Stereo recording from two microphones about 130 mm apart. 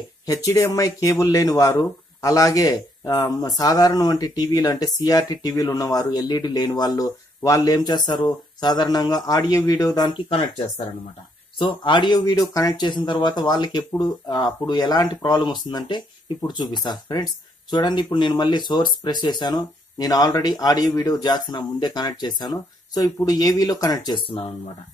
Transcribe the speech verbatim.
HDMI cable లేని వారు, అలాగే సాధారణ వంటి టీవీలు అంటే సిఆర్టీ టీవీలు ఉన్నవారు, ఎల్ఈడి లేని వాళ్ళు వాళ్ళు ఏం చేస్తారు, సాధారణంగా ఆడియో వీడియో దానికి కనెక్ట్ చేస్తారనమాట. సో ఆడియో వీడియో కనెక్ట్ చేసిన తర్వాత వాళ్ళకి ఎప్పుడు అప్పుడు ఎలాంటి ప్రాబ్లం వస్తుందంటే ఇప్పుడు చూపిస్తా ఫ్రెండ్స్. చూడండి, ఇప్పుడు నేను మళ్ళీ సోర్స్ ప్రెస్ చేశాను. నేను ఆల్రెడీ ఆడియో వీడియో జాక్స్ నా ముందే కనెక్ట్ చేశాను. సో ఇప్పుడు ఏవీలో కనెక్ట్ చేస్తున్నాను అనమాట.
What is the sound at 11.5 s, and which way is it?
Speech, 40° left (ahead or behind).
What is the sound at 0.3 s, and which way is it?
Speech, 25° left (ahead or behind).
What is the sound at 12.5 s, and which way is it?
Speech, 30° left (ahead or behind).